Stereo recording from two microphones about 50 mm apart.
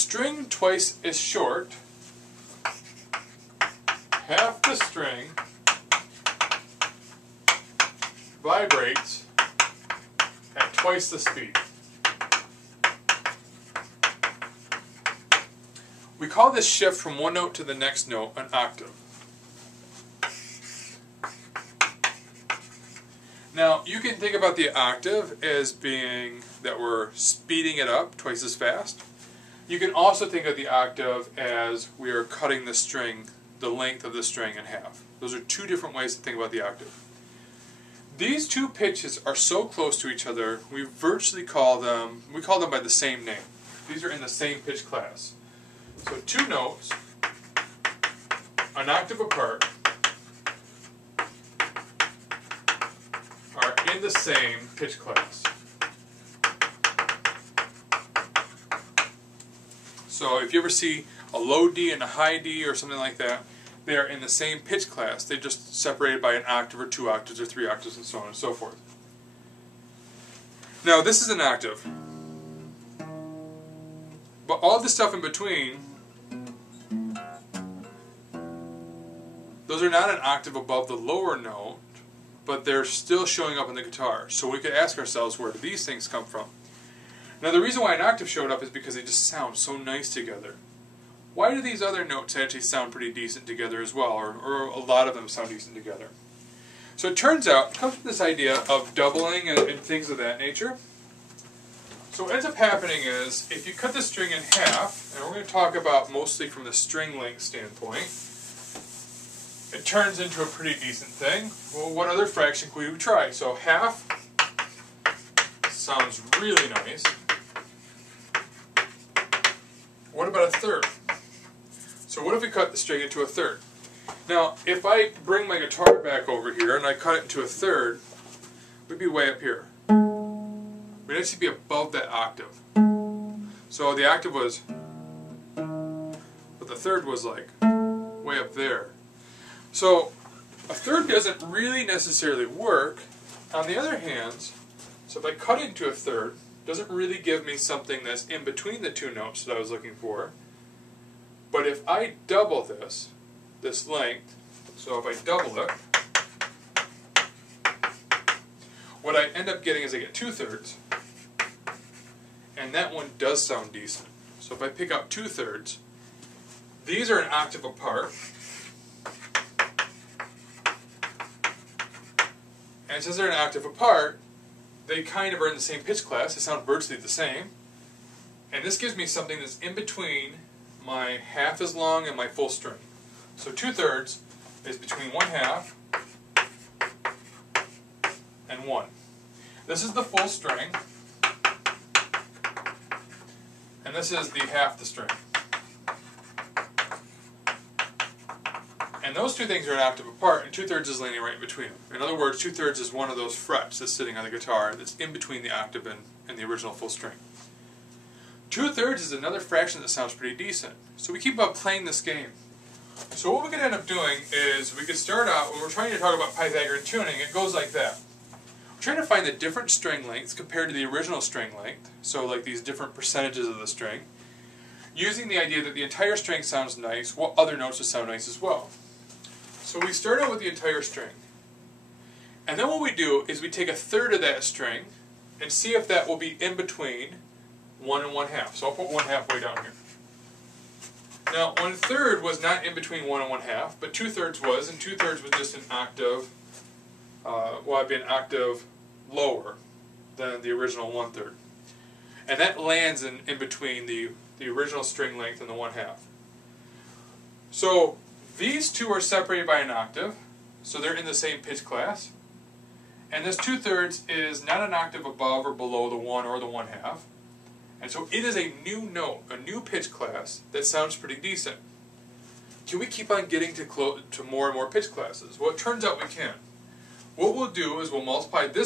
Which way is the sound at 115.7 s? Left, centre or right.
Centre.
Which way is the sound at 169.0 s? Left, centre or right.
Centre.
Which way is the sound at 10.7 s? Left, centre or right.
Centre.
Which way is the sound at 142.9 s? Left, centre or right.
Centre.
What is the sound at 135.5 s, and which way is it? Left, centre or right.
Guitar, centre.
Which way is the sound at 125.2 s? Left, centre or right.
Right.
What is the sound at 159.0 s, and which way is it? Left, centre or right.
Speech, centre.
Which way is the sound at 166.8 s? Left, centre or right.
Centre.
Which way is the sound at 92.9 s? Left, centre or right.
Centre.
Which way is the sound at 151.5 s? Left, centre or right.
Centre.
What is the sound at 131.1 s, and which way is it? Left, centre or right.
Speech, centre.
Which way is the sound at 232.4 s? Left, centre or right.
Centre.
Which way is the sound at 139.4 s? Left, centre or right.
Centre.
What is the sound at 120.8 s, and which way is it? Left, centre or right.
Finger snapping, centre.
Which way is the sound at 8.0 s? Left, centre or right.
Centre.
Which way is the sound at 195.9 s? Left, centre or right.
Centre.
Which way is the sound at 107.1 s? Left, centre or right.
Centre.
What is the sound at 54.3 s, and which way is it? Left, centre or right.
Speech, centre.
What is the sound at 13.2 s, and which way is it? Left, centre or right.
Ping, centre.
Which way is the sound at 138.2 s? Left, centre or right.
Centre.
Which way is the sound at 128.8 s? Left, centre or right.
Centre.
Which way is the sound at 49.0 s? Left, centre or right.
Centre.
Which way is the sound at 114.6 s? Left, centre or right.
Centre.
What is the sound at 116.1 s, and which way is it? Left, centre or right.
Speech, centre.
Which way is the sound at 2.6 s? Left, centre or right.
Centre.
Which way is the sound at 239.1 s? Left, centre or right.
Centre.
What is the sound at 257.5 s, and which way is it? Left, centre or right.
Speech, centre.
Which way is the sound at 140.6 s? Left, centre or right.
Right.